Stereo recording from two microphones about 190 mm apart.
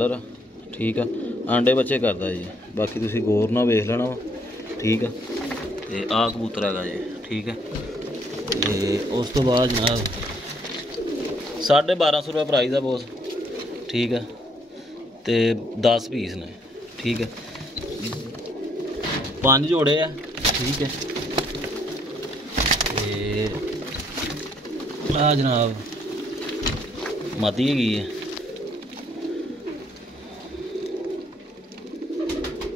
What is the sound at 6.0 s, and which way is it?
Speech, centre (ahead or behind).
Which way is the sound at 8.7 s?
15° right (ahead or behind).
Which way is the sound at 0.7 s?
10° left (ahead or behind).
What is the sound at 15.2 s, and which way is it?
Speech, centre (ahead or behind).